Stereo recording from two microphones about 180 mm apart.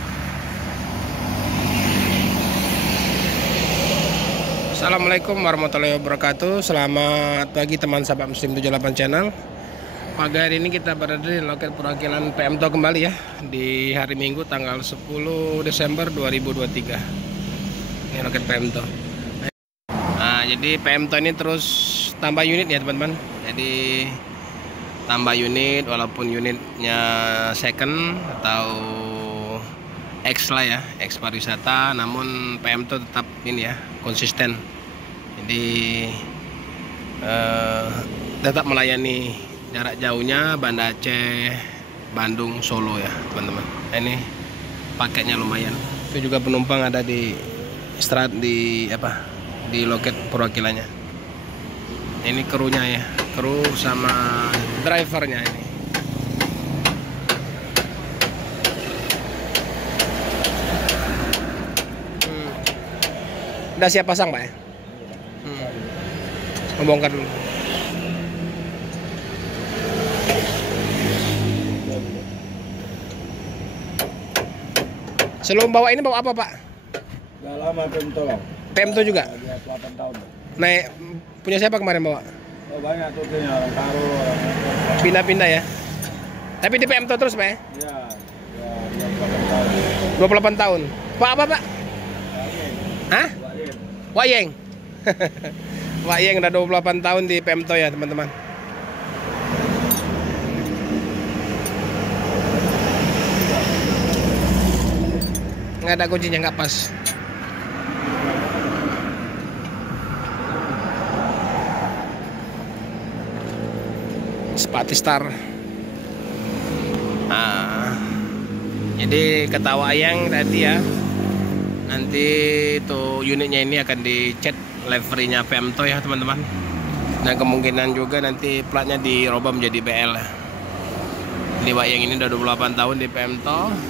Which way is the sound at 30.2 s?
5° left (ahead or behind).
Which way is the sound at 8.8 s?
55° right (ahead or behind).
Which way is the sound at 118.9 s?
5° left (ahead or behind).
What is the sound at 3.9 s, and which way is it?
Vehicle, 45° left (ahead or behind).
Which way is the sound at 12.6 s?
25° right (ahead or behind).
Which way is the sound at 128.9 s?
10° right (ahead or behind).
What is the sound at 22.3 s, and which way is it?
Speech, 5° left (ahead or behind).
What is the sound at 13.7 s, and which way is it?
Speech, 5° right (ahead or behind).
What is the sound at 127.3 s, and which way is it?
Speech, 10° right (ahead or behind).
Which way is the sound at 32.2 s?
Centre (ahead or behind).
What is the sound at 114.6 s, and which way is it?
Speech, 5° left (ahead or behind).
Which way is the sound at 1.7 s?
45° left (ahead or behind).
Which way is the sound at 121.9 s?
10° left (ahead or behind).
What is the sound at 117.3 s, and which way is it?
Speech, 10° left (ahead or behind).